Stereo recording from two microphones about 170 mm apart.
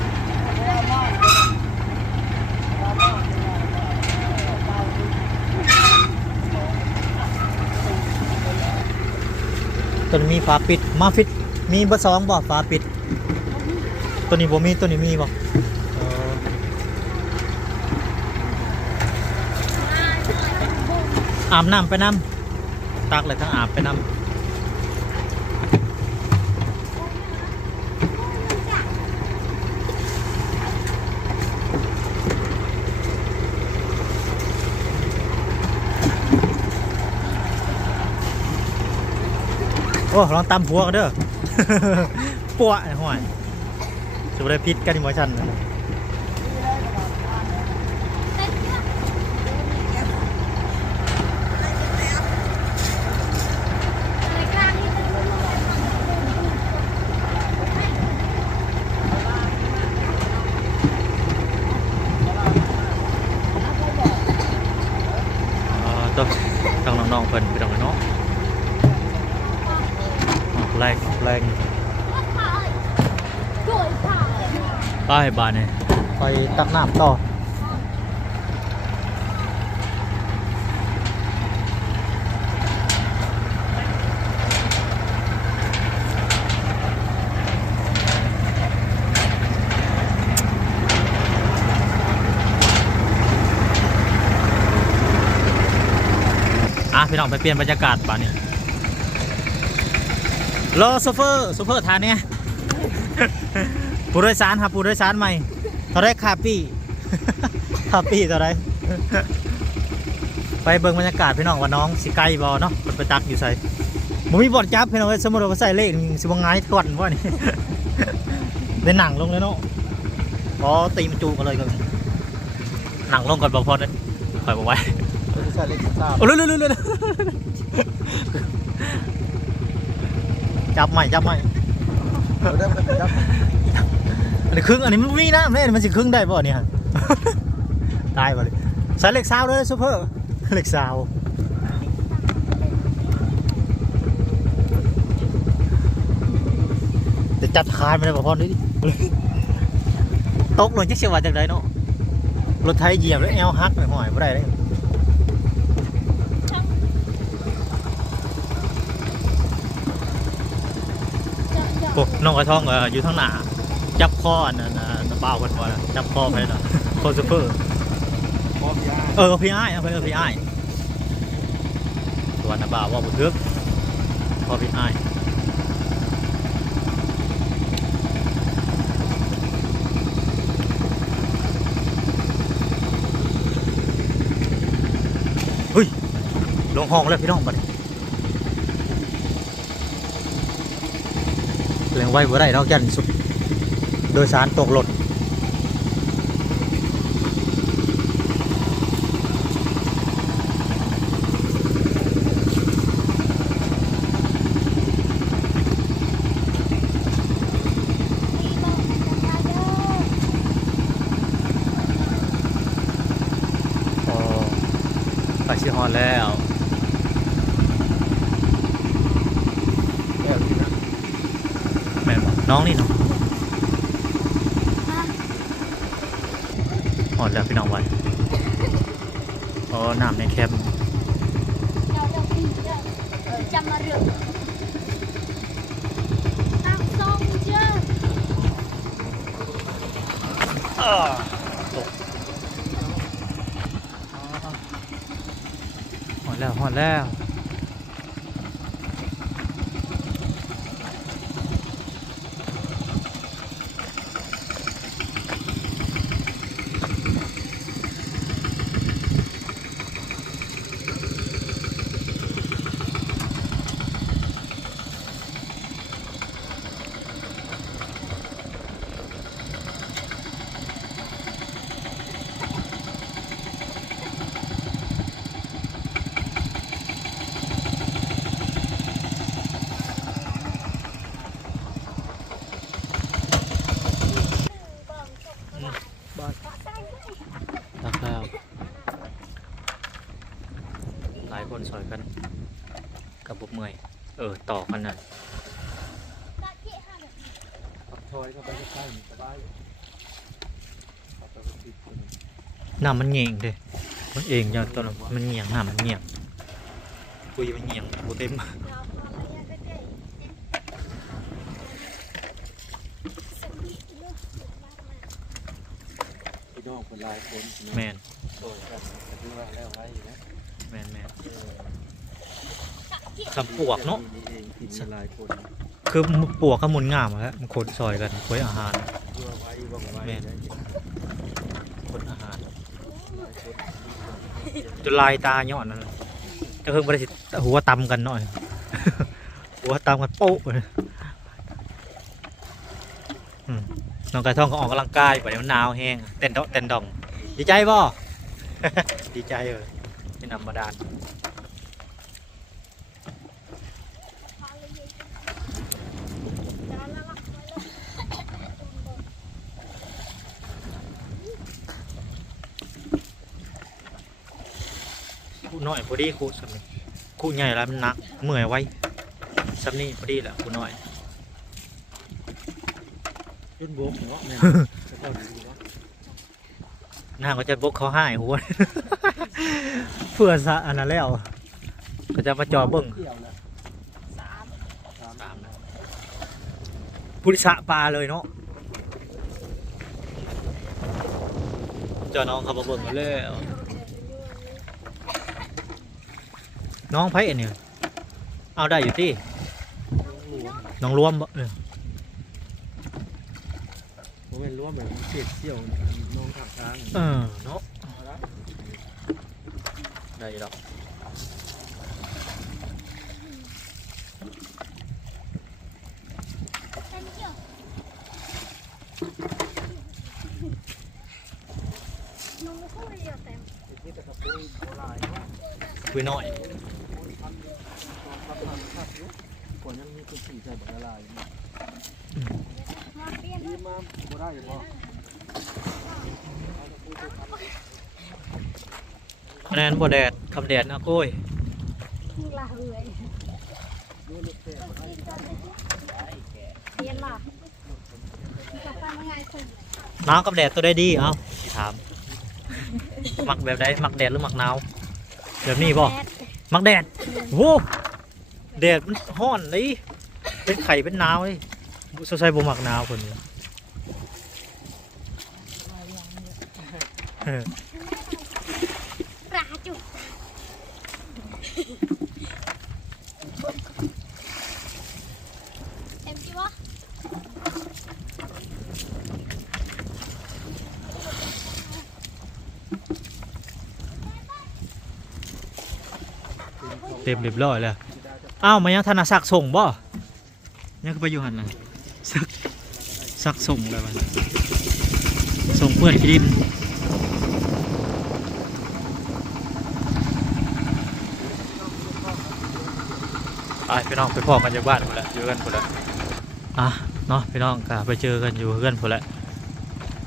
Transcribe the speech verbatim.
ตัวนี้มีฝาปิดมาฟิตมีเบอร์สองบ่ฝาปิดตัวนี้บ่มีตัวนี้มีบ่อาบน้ำไปน้ำตักเลยทั้งอาบไปน้ำโอ้ลองตำหัวกันเด้อ ปัวห่วยสุดเลยพิษกันที่หมอชันตัวต้องน้องๆเพิ่นไปตรงนั้นเนาะแรงแรงไปบ้านเนี่ยไปตักน้ำต่ออ่ะพี่น้องไปเปลี่ยนบรรยากาศบ้านนี้รอโซเฟอร์โซเฟอร์ทานเนี่ยผู้โดยสารครับผู้โดยสารใหม่เท่าไรคาปี้คาปี้เท่าไรไปเบิ่งบรรยากาศพี่น้องว่าน้องสิไกลบอเนาะไปตักอยู่ใส่ผมมีบอดจับพี่น้องสมมติว่าใส่เลขสิบงายทวนว่านี่ได้หนังลงเลยเนาะพอตีมันจูกันเลยกันหนังลงก่อนบอกพอนั้นคอยบอกไว้โอ้เรื่อยๆจับใหม่จับใหม่อันนี้ครึ่งอันนี้มันวิ่งนะแม่มันสิครึ่งได้ป่ะเนี่ยตายป่ะเลยใส่เหล็กซาวด้วยซูเปอร์เหล็กซาวจะจับคานไปเลยป่ะพ่อนี่ตกลงจักเสียวจากไหนเนาะรถไทยเหยียบแล้วแอลฮักหน่อยหน่อยไม่ได้เลยพวกน้องกระท่องอยู่ทั้งหน้าจับคออันนั้นเบากันพอแล้วจับคอไปแล้วคอซูเปอร์เออพี่ไอ้เอาไปเออพี่ไอ้ตัวน่ะบ่าวว่าบุญทึกคอพี่ไอ้เฮ้ยลงห้องแล้วพี่น้องบัดเลี้ยงไว้บ่ได้เราจันสุดโดยสารตกรถโอ้ไปชิฮอนแล้วน้องนี่เนาะหอดแล้วพี่น้องไว้อ๋อน้ำในแคมป์หอดแล้วหอดแล้ว หลายคนสอยกันกับบุบเมื่อยเออต่อกันน่ะน้ำมันเงียงเลยมันเองอย่างตอนนั้นมันเงียงน้ำมันเงียงคุยมันเงียงกูเต็มพี่น้องคนหลายคนแมนโดยกันดูว่าแล้วไว้อยู่นะแมนแมนทำปวกเนาะคือปวกก็มุนงามแล้วมันคนซอยกันคุยอาหารแมนคนอาหารจนลายตาหย่อนนั่นจะเพิ่งไปหัวตำกันหน่อยหัวตำกันโป๊ะเลยน้องไก่ทองก็ออกกำลังกายไปมันหนาวแห้งเต้นดองเต้นดองดีใจบ่ ดีใจเลยเป็นธรรมดาคู่น้อยพอดีคู่สำนีคู่ใหญ่แล้วมันหนักเมื่อยไว้สำนีพอดีแหละคู่น้อยรุ่นบกเนาะนางก็จะบกเขาให้หัวเพื่อซะอันนั้นแล้วก็จะมาจอเบิ้งพุทธะปลาเลยเนาะจอน้องเขามาเบิ้งเลยน้องไผ่เนี่ยเอาได้อยู่ที่น้องรวมบ่เออผมเป็นรวมแบบเสียดเสี่ยวน้องทางทางเออเนาะได้หรอกคุยหน่อยก่อนยังมีคนขี่ใจบังอะไรนี่มาบ่ได้บ่คะแนนบ่แดดคำแดดนะโก้ยน้ำกับแดดตัวได้ดีเอ้าถามหมักแบบไหนหมักแดดหรือหมักหนาวแบบนี้บ่หมักแดดโว้แดดมันฮ้อนเลยเป็นไข่เป็นหนาวเลยสดใสบ่หมักหนาวคนนี้ปลาจุกเอ็มจีวะเต็มเรียบร้อยแล้วอ้าวมันยังธนาศักดิ์ส่งบ่ยังคือไปอยู่หันน่ะสักสักส่งเลยมันส่งเพื่อนกินไปพี่น้องไปพ่อกันจากบ้านคนละเจอกันคนละอ่ะเนาะพี่น้องก็ไปเจอกันอยู่เพื่อนคนละ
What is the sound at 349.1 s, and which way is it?
Speech, centre (ahead or behind).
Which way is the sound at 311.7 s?
60° left (ahead or behind).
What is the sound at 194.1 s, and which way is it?
Speech, 15° left (ahead or behind).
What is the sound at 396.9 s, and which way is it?
Speech, 10° left (ahead or behind).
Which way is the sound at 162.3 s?
5° left (ahead or behind).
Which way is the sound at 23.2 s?
5° left (ahead or behind).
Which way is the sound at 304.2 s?
5° left (ahead or behind).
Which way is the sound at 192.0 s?
20° left (ahead or behind).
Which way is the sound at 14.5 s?
5° right (ahead or behind).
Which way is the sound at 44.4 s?
10° left (ahead or behind).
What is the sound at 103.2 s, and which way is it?
Duck, 10° left (ahead or behind).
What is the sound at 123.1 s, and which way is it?
Speech, 10° left (ahead or behind).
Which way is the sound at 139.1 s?
15° left (ahead or behind).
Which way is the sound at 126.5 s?
35° left (ahead or behind).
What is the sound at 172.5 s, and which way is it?
Speech, 5° left (ahead or behind).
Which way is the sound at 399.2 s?
20° left (ahead or behind).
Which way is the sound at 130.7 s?
15° left (ahead or behind).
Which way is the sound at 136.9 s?
15° left (ahead or behind).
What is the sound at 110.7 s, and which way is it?
Speech, 20° left (ahead or behind).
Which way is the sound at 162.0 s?
15° left (ahead or behind).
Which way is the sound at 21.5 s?
5° left (ahead or behind).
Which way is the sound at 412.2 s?
25° left (ahead or behind).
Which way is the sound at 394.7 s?
10° left (ahead or behind).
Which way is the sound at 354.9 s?
5° left (ahead or behind).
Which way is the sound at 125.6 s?
30° right (ahead or behind).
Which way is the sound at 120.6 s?
Centre (ahead or behind).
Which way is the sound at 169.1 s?
5° left (ahead or behind).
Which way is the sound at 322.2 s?
35° left (ahead or behind).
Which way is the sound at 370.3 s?
20° left (ahead or behind).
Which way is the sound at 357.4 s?
30° left (ahead or behind).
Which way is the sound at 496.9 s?
Centre (ahead or behind).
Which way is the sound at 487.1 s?
Centre (ahead or behind).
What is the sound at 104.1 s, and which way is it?
Speech, 10° left (ahead or behind).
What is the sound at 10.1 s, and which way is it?
Speech, 30° left (ahead or behind).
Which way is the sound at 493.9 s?
40° right (ahead or behind).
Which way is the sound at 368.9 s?
10° right (ahead or behind).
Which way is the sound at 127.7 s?
45° left (ahead or behind).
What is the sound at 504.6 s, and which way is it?
Speech, 5° right (ahead or behind).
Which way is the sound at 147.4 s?
25° left (ahead or behind).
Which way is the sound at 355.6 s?
10° left (ahead or behind).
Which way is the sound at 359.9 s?
30° left (ahead or behind).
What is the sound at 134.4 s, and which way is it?
Speech, 25° left (ahead or behind).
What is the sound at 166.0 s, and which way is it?
Speech, 5° left (ahead or behind).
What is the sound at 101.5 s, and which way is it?
Speech, 30° left (ahead or behind).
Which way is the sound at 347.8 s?
Centre (ahead or behind).